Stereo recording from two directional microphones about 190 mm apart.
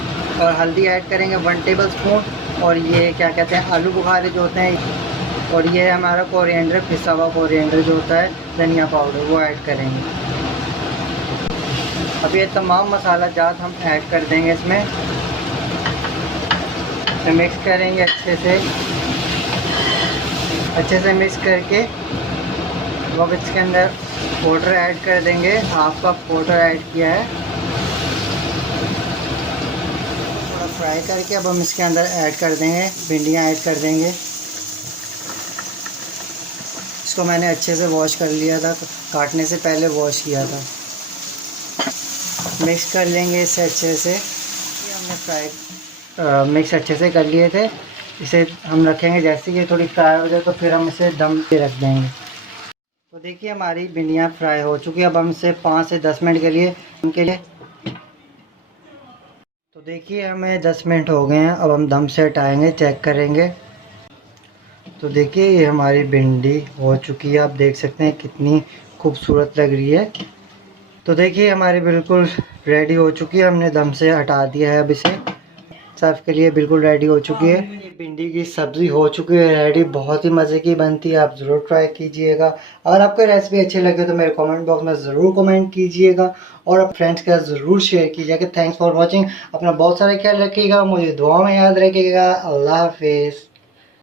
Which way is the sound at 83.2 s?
20° right (ahead or behind).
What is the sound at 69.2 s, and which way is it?
Speech, 50° right (ahead or behind).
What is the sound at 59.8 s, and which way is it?
Speech, 55° right (ahead or behind).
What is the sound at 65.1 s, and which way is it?
Speech, 60° right (ahead or behind).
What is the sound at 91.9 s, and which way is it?
Speech, 45° right (ahead or behind).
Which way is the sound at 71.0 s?
60° right (ahead or behind).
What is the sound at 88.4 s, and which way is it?
Speech, 40° right (ahead or behind).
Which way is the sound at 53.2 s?
40° right (ahead or behind).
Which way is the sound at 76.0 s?
50° right (ahead or behind).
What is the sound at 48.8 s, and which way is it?
Speech, 55° right (ahead or behind).